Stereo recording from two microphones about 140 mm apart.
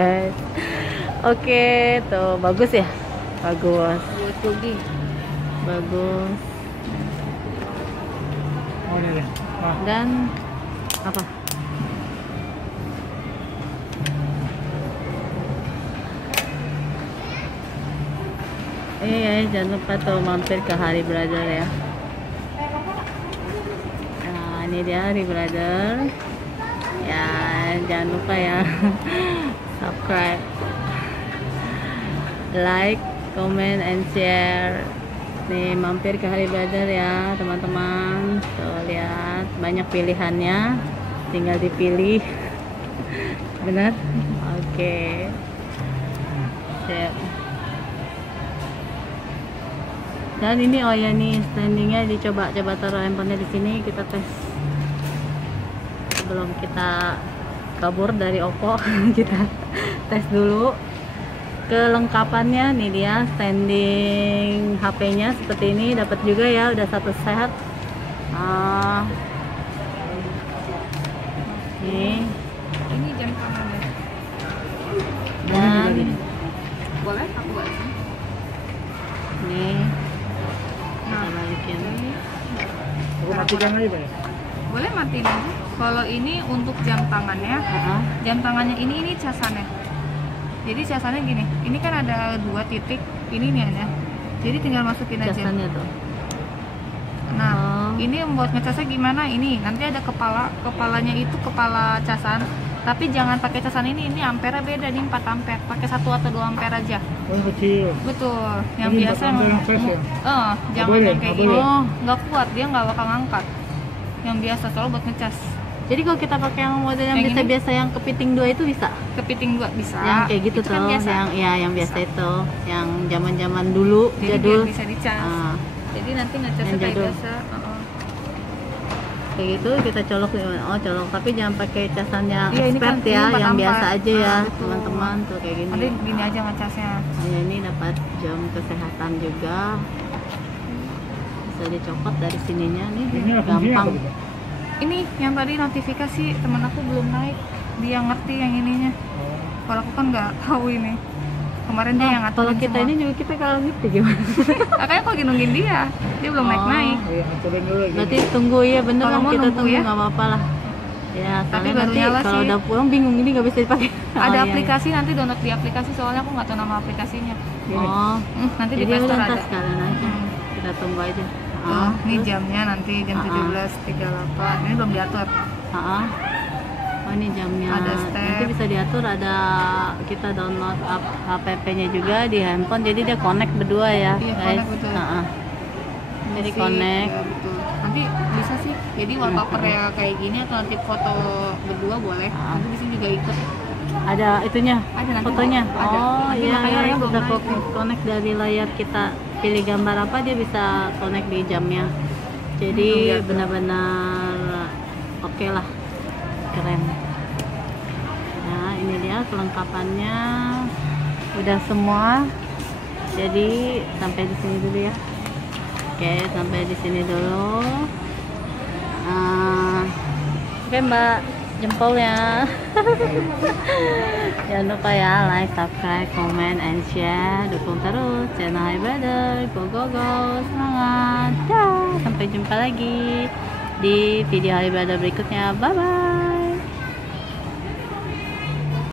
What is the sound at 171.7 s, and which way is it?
Speech, 5° left (ahead or behind).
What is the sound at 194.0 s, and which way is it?
A woman's voice, centre (ahead or behind).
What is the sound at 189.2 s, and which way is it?
Speech, 25° left (ahead or behind).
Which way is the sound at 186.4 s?
Centre (ahead or behind).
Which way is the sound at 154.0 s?
5° left (ahead or behind).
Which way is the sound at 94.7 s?
10° left (ahead or behind).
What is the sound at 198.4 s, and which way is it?
A woman's voice, centre (ahead or behind).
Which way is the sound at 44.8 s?
5° left (ahead or behind).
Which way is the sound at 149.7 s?
10° left (ahead or behind).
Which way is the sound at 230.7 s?
5° left (ahead or behind).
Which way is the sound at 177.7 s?
10° left (ahead or behind).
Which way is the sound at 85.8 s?
20° left (ahead or behind).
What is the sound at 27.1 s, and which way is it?
Speech, 5° left (ahead or behind).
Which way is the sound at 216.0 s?
Centre (ahead or behind).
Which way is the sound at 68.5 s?
10° left (ahead or behind).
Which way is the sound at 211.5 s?
20° right (ahead or behind).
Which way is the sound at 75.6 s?
5° left (ahead or behind).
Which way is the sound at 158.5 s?
5° left (ahead or behind).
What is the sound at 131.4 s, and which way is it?
Speech, 10° left (ahead or behind).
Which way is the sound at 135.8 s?
15° left (ahead or behind).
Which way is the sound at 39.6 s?
5° left (ahead or behind).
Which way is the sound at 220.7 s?
5° left (ahead or behind).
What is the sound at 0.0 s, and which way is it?
Speech, 5° right (ahead or behind).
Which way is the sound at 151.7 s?
10° left (ahead or behind).